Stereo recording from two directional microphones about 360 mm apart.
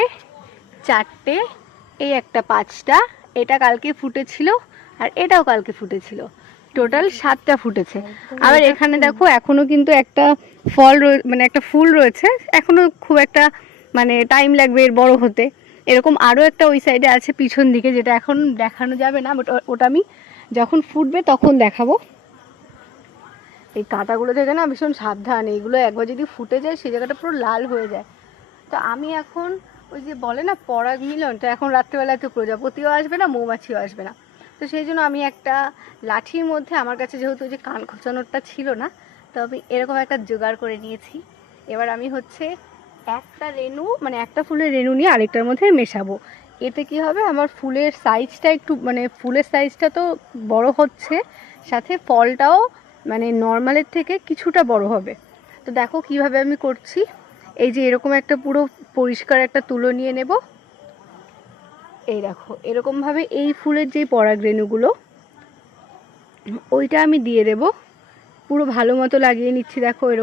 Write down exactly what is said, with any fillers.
চারটে, এই একটা পাঁচটা, এটা কালকে ফুটেছিল আর এটাও কালকে ফুটেছিল, টোটাল সাতটা ফুটেছে। আবার এখানে দেখো এখনো কিন্তু একটা ফল মানে একটা ফুল রয়েছে, এখনো খুব একটা মানে টাইম লাগবে এর বড় হতে। এরকম আরও একটা ওই সাইডে আছে পিছন দিকে, যেটা এখন দেখানো যাবে না, বাট ওটা আমি যখন ফুটবে তখন দেখাবো। এই কাঁটাগুলো থেকে না ভীষণ সাবধান, এইগুলো একবার যদি ফুটে যায় সেই জায়গাটা পুরো লাল হয়ে যায়। তো আমি এখন ওই যে বলে না পরাগ মিলন, তো এখন রাত্রেবেলায় তো প্রজাপতিও আসবে না, মৌমাছিও আসবে না, তো সেই জন্য আমি একটা লাঠির মধ্যে, আমার কাছে যেহেতু যে কান খোঁচানোরটা ছিল না, তো আমি এরকম একটা জোগাড় করে নিয়েছি। এবার আমি হচ্ছে একটা রেণু মানে একটা ফুলের রেণু নিয়ে আরেকটার মধ্যে মেশাবো। এতে কি হবে, আমার ফুলের সাইজটা একটু মানে ফুলের সাইজটা তো বড় হচ্ছে, সাথে ফলটাও মানে নর্মালের থেকে কিছুটা বড় হবে। তো দেখো কিভাবে আমি করছি। এই যে এরকম একটা পুরো পরিষ্কার একটা তুলো নিয়ে নেব, এই দেখো এরকমভাবে এই ফুলের যে পরাগ রেণুগুলো ওইটা আমি দিয়ে দেব, পুরো ভালো মতো লাগিয়ে নিচ্ছি। দেখো এরকম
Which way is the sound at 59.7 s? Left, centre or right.
Centre.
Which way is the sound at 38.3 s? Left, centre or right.
Centre.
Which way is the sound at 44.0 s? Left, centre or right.
Centre.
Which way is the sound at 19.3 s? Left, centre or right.
Centre.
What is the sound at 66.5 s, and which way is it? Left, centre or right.
Speech, right.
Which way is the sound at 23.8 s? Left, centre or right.
Centre.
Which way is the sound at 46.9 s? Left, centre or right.
Centre.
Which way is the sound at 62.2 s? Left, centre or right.
Centre.